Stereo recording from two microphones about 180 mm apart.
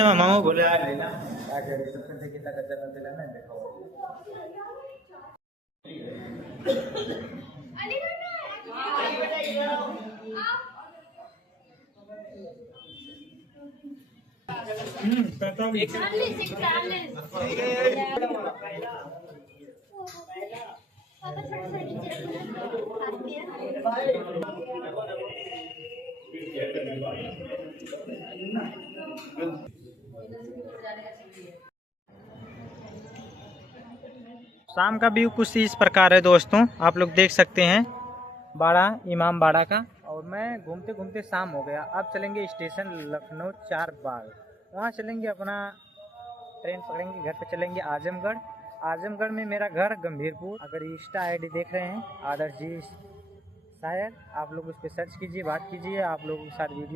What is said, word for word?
मामा बोले आ लेना आगे रिसेप्शन से कितना कच्चा कर देना ना देखो अली बेटा अली बेटा इधर आओ हम्म पैंतालीस चालीस इकतालीस पहला पापा छोटा सा नीचे शाम का व्यू कुछ इस प्रकार है दोस्तों, आप लोग देख सकते हैं बाड़ा इमाम बाड़ा का। और मैं घूमते घूमते शाम हो गया, अब चलेंगे स्टेशन लखनऊ चार बाग, वहाँ चलेंगे अपना ट्रेन पकड़ेंगे, घर पे चलेंगे आजमगढ़। आजमगढ़ में मेरा घर गंभीरपुर। अगर इंस्टा आईडी देख रहे हैं आदर्श जी शायद, आप लोग उस पर सर्च कीजिए, बात कीजिए, आप लोगों के साथ वीडियो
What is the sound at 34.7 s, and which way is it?
Speech, 5° right (ahead or behind).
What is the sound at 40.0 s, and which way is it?
Speech, 10° right (ahead or behind).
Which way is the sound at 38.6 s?
10° left (ahead or behind).